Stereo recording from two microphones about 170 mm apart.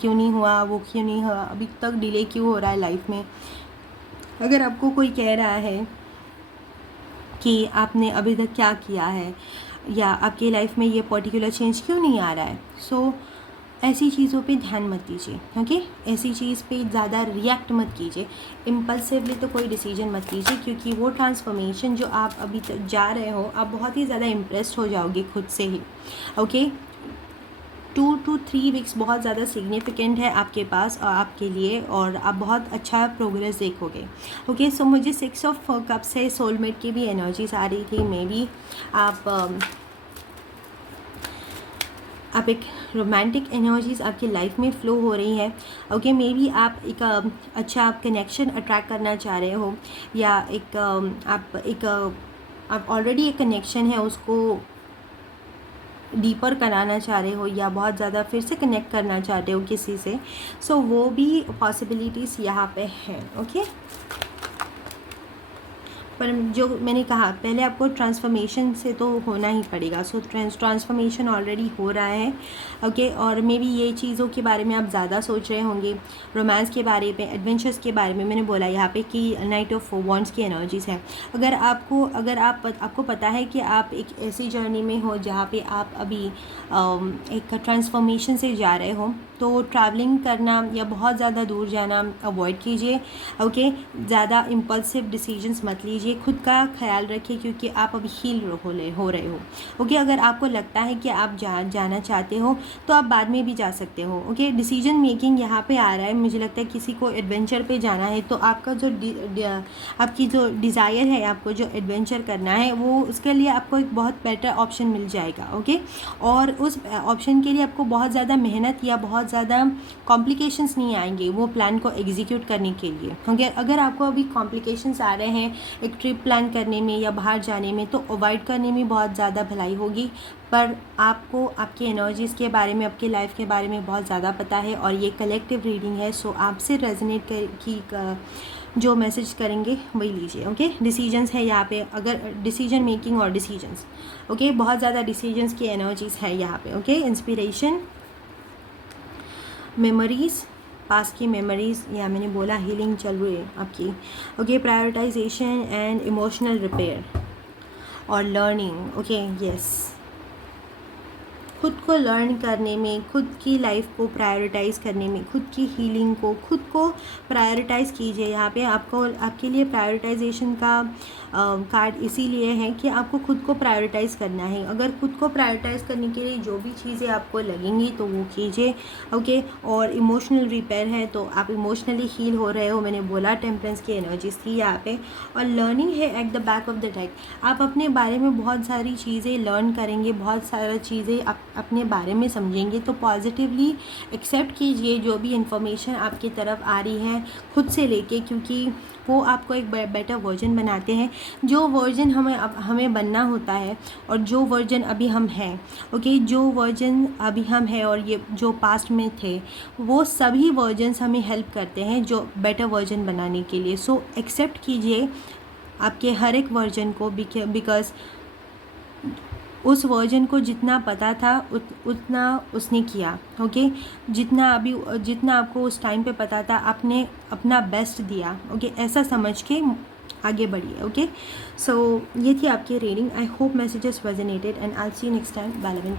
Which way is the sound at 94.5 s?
35° right (ahead or behind).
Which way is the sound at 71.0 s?
35° right (ahead or behind).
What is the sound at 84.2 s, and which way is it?
A woman's voice, 25° right (ahead or behind).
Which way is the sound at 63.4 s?
40° right (ahead or behind).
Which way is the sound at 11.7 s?
20° right (ahead or behind).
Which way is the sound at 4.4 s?
30° right (ahead or behind).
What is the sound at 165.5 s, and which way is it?
A woman's voice, 45° right (ahead or behind).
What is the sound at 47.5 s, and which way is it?
A woman's voice, 35° right (ahead or behind).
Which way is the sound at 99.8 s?
35° right (ahead or behind).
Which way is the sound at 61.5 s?
25° right (ahead or behind).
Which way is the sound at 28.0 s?
30° right (ahead or behind).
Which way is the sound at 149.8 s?
30° right (ahead or behind).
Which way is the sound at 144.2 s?
30° right (ahead or behind).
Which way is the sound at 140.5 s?
40° right (ahead or behind).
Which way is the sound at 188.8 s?
35° right (ahead or behind).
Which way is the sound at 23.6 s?
40° right (ahead or behind).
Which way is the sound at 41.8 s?
40° right (ahead or behind).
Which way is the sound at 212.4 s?
35° right (ahead or behind).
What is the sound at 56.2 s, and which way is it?
A woman's voice, 30° right (ahead or behind).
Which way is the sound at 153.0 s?
30° right (ahead or behind).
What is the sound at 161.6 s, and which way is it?
A woman's voice, 35° right (ahead or behind).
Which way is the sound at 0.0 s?
30° right (ahead or behind).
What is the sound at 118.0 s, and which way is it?
A woman's voice, 35° right (ahead or behind).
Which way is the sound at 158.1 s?
25° right (ahead or behind).